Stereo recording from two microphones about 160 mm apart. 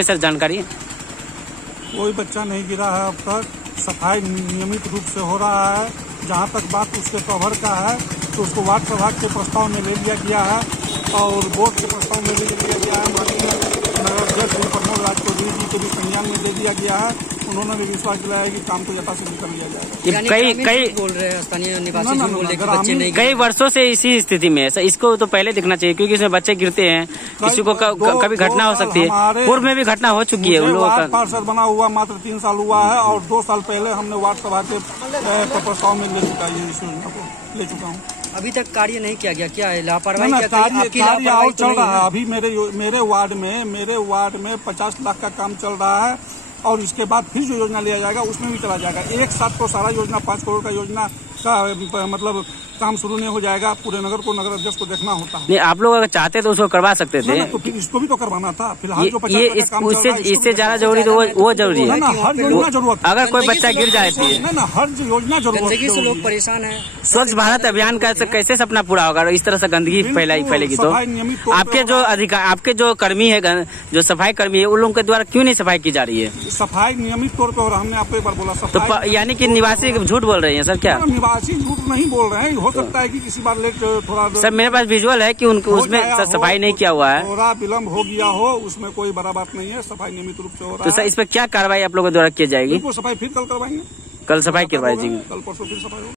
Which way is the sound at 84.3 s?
10° right (ahead or behind).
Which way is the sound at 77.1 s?
20° right (ahead or behind).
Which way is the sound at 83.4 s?
40° right (ahead or behind).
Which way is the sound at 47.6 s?
40° right (ahead or behind).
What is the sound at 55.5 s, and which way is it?
Speech, 10° right (ahead or behind).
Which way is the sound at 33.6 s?
45° right (ahead or behind).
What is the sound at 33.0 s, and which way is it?
Speech, 20° right (ahead or behind).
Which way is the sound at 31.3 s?
35° right (ahead or behind).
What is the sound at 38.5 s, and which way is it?
Speech, 55° right (ahead or behind).